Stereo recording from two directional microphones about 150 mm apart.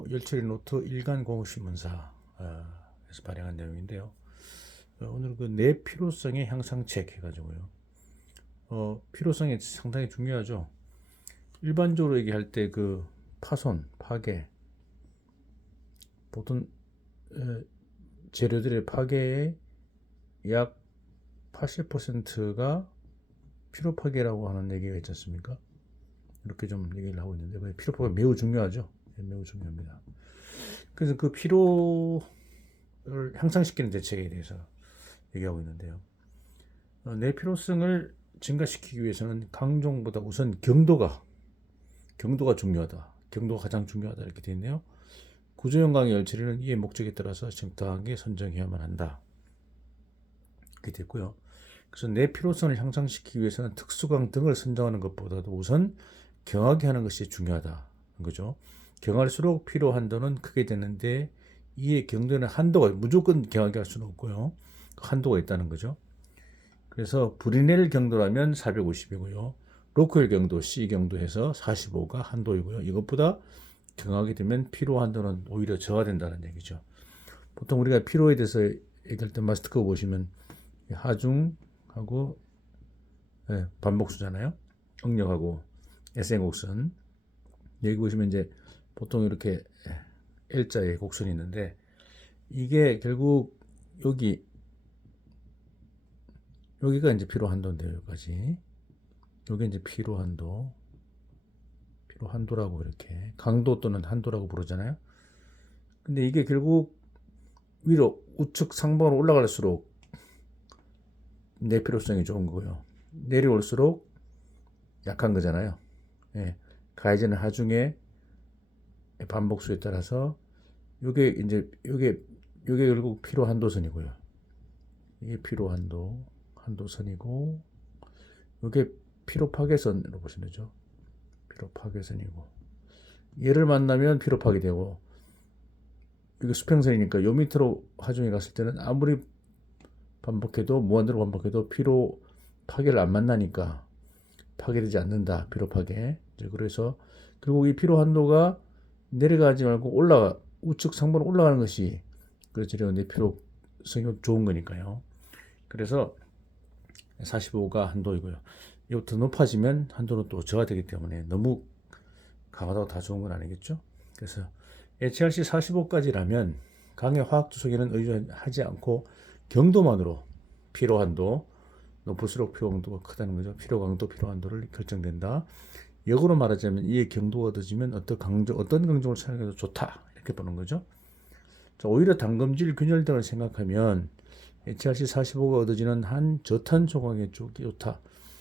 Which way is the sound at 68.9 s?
20° right (ahead or behind).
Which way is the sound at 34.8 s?
15° left (ahead or behind).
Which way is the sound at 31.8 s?
20° right (ahead or behind).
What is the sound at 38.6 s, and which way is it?
Speech, 15° right (ahead or behind).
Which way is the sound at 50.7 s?
25° left (ahead or behind).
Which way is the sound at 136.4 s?
25° left (ahead or behind).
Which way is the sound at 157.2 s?
30° right (ahead or behind).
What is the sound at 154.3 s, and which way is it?
Speech, 10° left (ahead or behind).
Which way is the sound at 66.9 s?
25° left (ahead or behind).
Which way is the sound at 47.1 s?
25° right (ahead or behind).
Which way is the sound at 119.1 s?
25° left (ahead or behind).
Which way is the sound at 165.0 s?
10° left (ahead or behind).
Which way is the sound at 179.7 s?
10° left (ahead or behind).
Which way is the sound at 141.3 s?
30° left (ahead or behind).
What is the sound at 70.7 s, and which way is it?
Speech, 30° right (ahead or behind).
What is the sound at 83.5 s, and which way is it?
Speech, 25° left (ahead or behind).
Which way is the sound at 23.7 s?
20° left (ahead or behind).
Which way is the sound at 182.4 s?
5° right (ahead or behind).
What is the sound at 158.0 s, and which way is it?
Speech, 10° right (ahead or behind).